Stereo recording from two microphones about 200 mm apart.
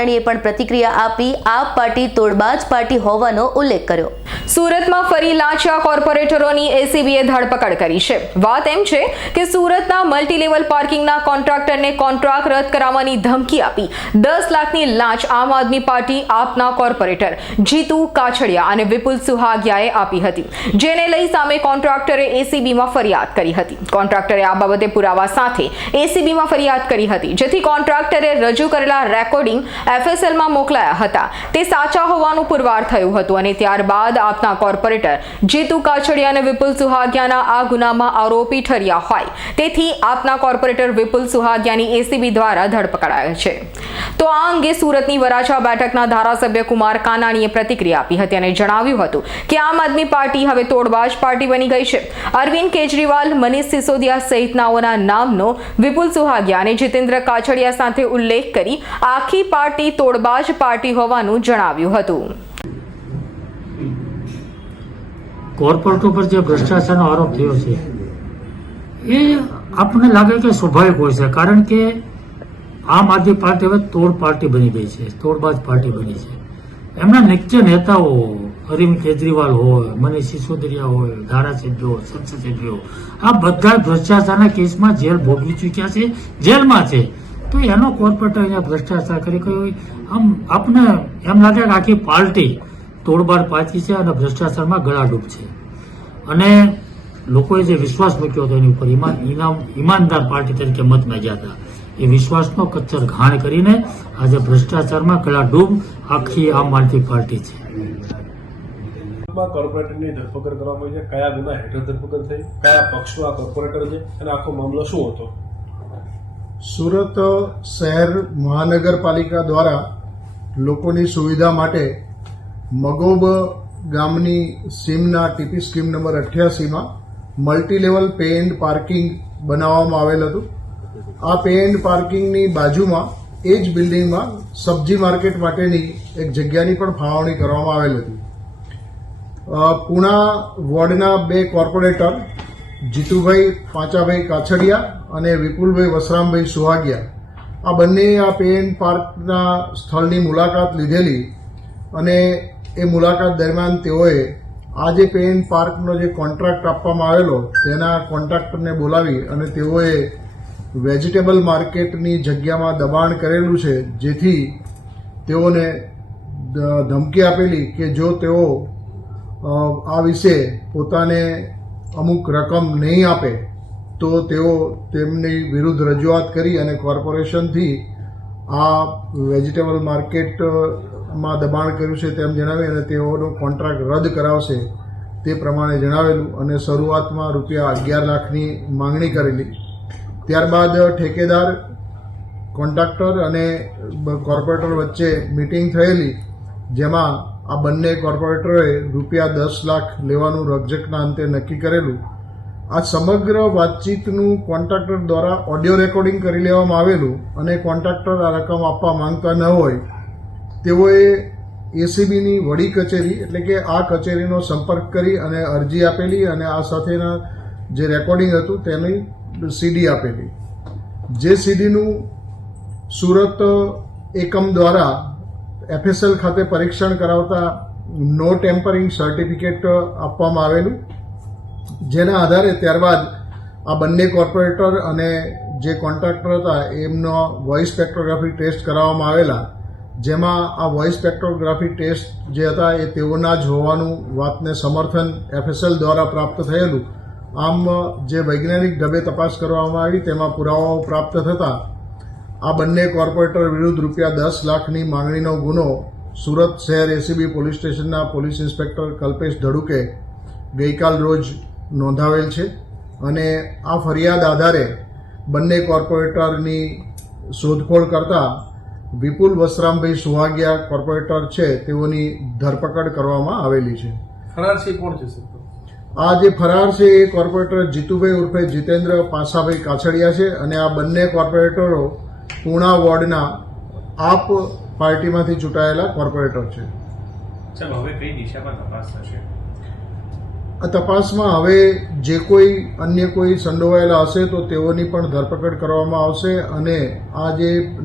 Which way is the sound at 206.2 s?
Centre (ahead or behind).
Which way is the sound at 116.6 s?
Centre (ahead or behind).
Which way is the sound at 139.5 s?
5° left (ahead or behind).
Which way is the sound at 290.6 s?
Centre (ahead or behind).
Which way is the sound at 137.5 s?
Centre (ahead or behind).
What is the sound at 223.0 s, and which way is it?
Speech, 5° left (ahead or behind).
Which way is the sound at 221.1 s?
Centre (ahead or behind).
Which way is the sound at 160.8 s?
5° left (ahead or behind).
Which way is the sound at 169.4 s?
5° left (ahead or behind).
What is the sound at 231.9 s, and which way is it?
Speech, centre (ahead or behind).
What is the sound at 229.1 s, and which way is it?
Speech, centre (ahead or behind).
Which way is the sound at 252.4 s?
Centre (ahead or behind).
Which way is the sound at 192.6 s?
5° left (ahead or behind).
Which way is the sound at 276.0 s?
Centre (ahead or behind).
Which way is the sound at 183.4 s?
Centre (ahead or behind).